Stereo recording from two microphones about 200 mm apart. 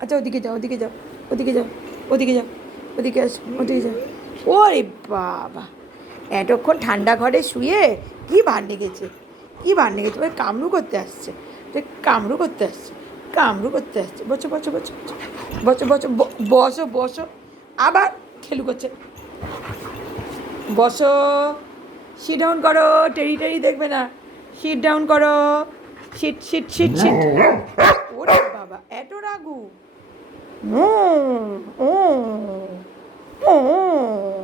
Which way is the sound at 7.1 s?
15° left (ahead or behind).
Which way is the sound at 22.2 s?
20° right (ahead or behind).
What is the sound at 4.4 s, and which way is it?
A woman's voice, 15° right (ahead or behind).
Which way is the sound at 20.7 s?
20° right (ahead or behind).